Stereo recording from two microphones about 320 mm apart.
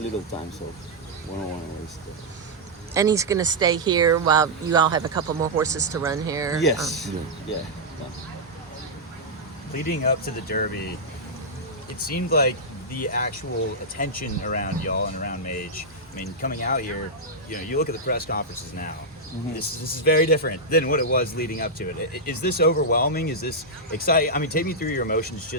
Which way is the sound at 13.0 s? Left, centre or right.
Left.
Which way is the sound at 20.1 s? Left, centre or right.
Left.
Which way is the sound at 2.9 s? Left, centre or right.
Centre.